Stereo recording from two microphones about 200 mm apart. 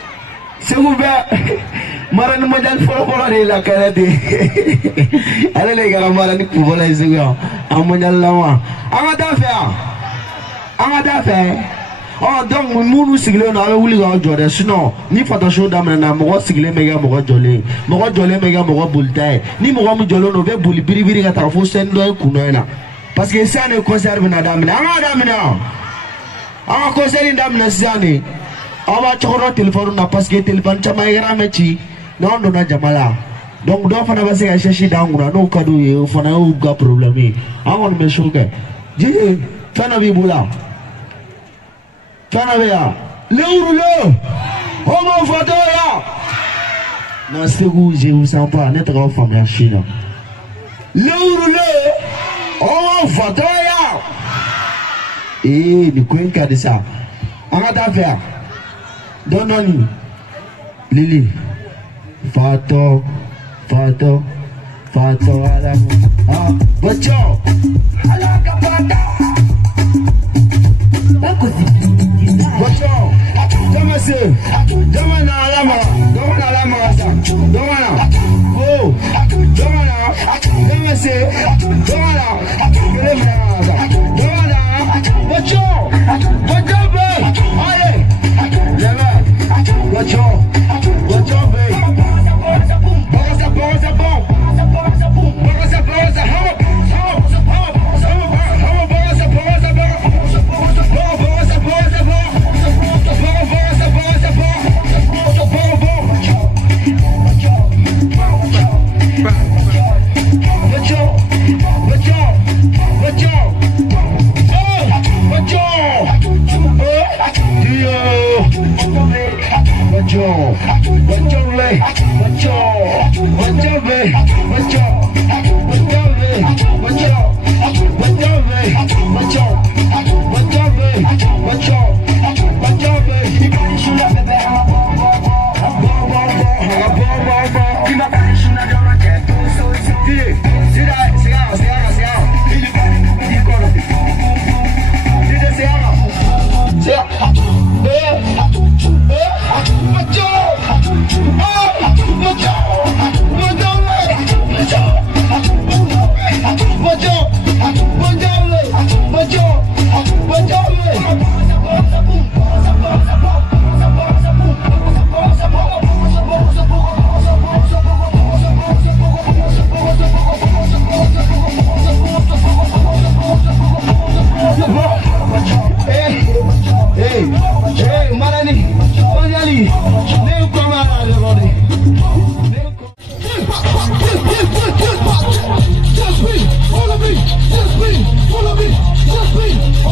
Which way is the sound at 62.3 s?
45° right (ahead or behind).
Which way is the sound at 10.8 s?
40° right (ahead or behind).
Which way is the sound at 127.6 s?
35° right (ahead or behind).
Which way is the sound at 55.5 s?
40° right (ahead or behind).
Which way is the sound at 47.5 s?
40° right (ahead or behind).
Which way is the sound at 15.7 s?
25° right (ahead or behind).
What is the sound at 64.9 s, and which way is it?
Music, 45° right (ahead or behind).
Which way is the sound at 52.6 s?
40° right (ahead or behind).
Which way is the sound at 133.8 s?
35° right (ahead or behind).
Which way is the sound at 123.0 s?
35° right (ahead or behind).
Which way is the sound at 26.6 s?
40° right (ahead or behind).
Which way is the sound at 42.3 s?
35° right (ahead or behind).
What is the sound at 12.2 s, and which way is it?
Speech, 35° right (ahead or behind).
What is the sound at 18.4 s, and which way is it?
Speech, 25° right (ahead or behind).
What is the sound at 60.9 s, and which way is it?
Speech, 45° right (ahead or behind).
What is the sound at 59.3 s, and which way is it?
Speech, 45° right (ahead or behind).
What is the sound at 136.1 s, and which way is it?
Music, 40° right (ahead or behind).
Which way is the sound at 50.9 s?
40° right (ahead or behind).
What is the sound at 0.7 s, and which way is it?
Speech, 40° right (ahead or behind).